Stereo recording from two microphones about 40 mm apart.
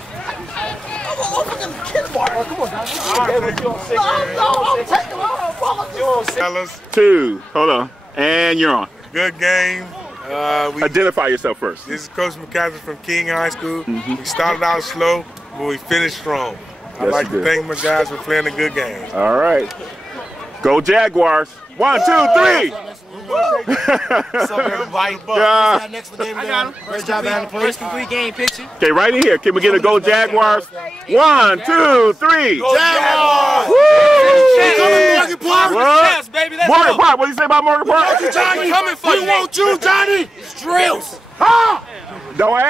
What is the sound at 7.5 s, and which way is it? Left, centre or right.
Speech, centre.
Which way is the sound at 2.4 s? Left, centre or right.
Left.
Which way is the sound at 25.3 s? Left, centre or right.
Centre.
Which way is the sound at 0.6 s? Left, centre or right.
Left.